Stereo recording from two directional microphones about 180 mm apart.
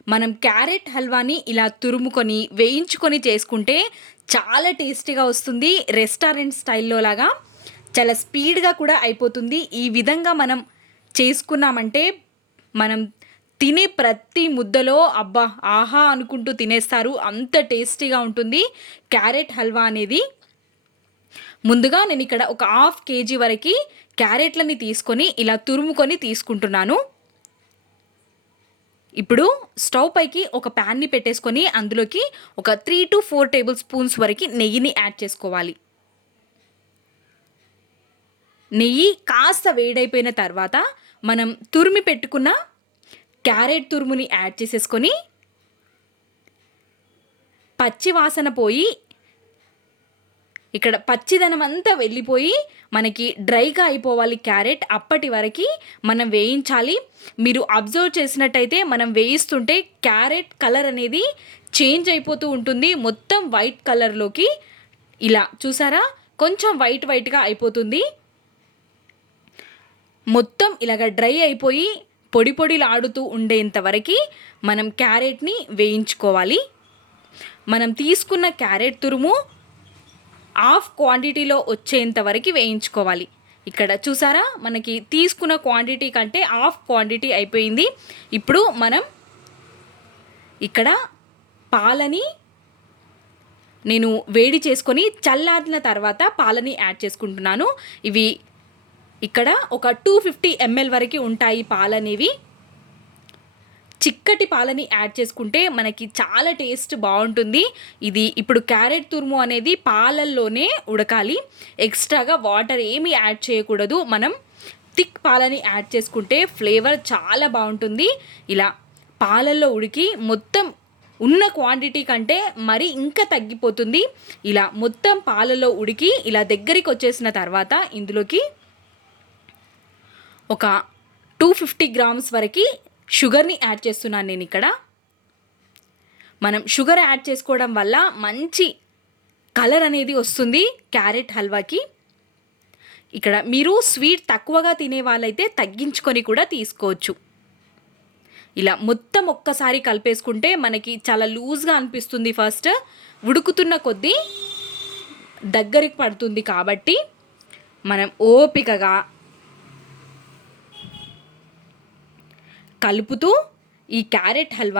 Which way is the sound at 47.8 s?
25° left (ahead or behind).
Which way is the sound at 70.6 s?
25° left (ahead or behind).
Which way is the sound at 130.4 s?
25° left (ahead or behind).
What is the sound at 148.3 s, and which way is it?
A woman's voice, 25° left (ahead or behind).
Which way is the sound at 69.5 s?
15° left (ahead or behind).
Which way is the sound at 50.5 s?
25° left (ahead or behind).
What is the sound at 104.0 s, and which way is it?
Speech, 25° left (ahead or behind).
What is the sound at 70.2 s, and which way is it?
Speech, 15° left (ahead or behind).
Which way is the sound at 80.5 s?
30° left (ahead or behind).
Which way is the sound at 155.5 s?
25° left (ahead or behind).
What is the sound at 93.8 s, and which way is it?
A woman's voice, 25° left (ahead or behind).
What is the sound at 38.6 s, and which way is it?
Speech, 25° left (ahead or behind).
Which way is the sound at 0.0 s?
20° left (ahead or behind).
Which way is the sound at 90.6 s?
25° left (ahead or behind).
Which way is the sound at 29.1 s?
25° left (ahead or behind).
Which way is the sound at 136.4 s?
25° left (ahead or behind).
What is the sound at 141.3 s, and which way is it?
A woman's voice, 20° left (ahead or behind).